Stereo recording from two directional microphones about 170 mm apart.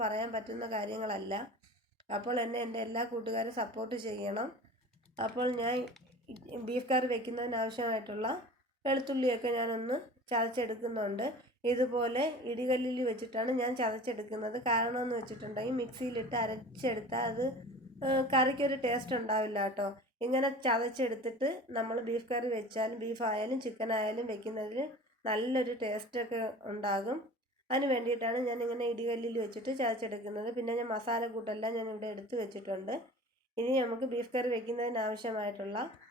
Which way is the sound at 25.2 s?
30° right (ahead or behind).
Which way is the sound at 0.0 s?
35° right (ahead or behind).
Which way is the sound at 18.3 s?
30° right (ahead or behind).